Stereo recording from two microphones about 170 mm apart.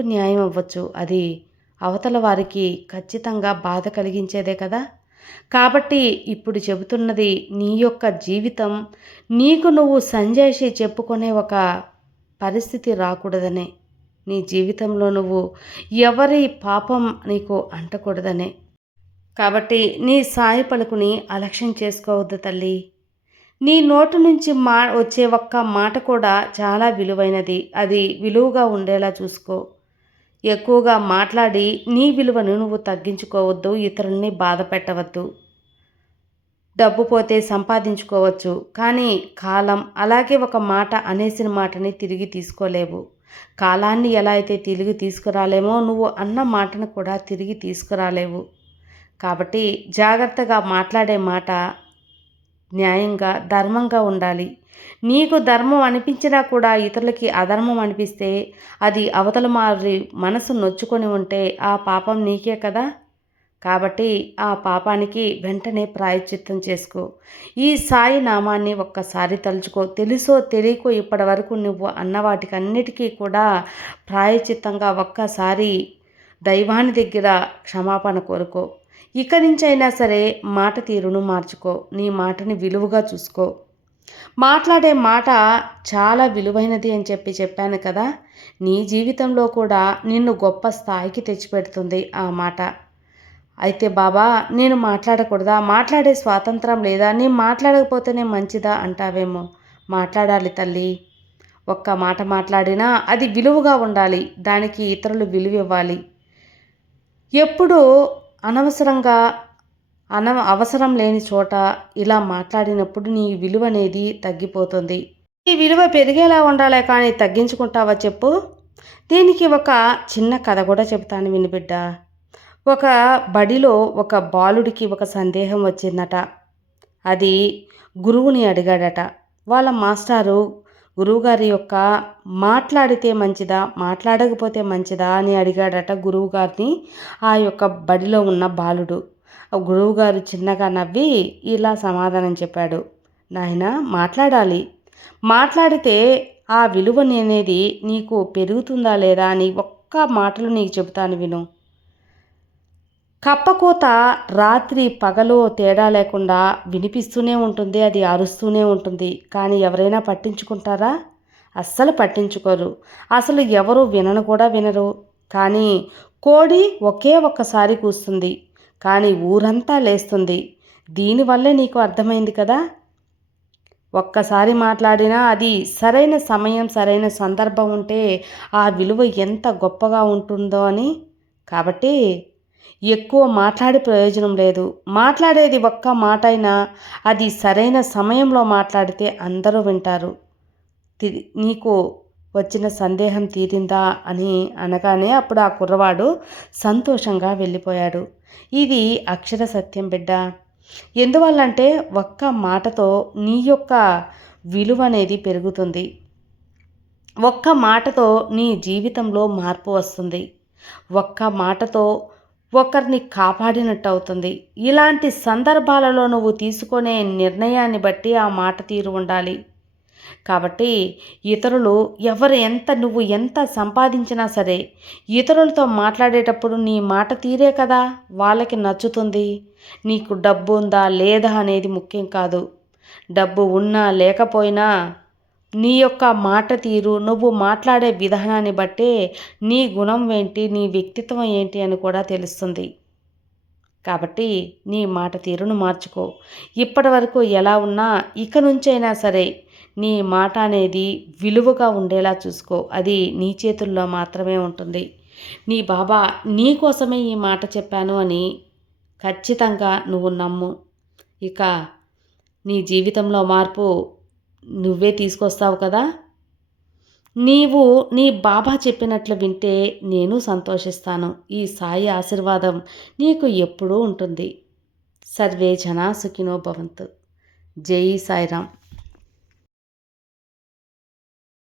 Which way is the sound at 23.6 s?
15° right (ahead or behind).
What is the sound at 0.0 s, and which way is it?
A woman's voice, 10° right (ahead or behind).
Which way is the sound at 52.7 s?
15° right (ahead or behind).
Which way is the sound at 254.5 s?
35° right (ahead or behind).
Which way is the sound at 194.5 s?
15° right (ahead or behind).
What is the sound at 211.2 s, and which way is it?
A woman's voice, 10° right (ahead or behind).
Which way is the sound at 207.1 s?
10° right (ahead or behind).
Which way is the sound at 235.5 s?
5° right (ahead or behind).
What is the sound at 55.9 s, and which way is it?
Speech, 10° right (ahead or behind).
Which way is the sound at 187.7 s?
15° right (ahead or behind).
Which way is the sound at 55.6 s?
Centre (ahead or behind).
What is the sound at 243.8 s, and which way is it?
A woman's voice, 5° right (ahead or behind).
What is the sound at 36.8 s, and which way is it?
A woman's voice, 10° right (ahead or behind).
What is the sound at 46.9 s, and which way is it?
Speech, 15° right (ahead or behind).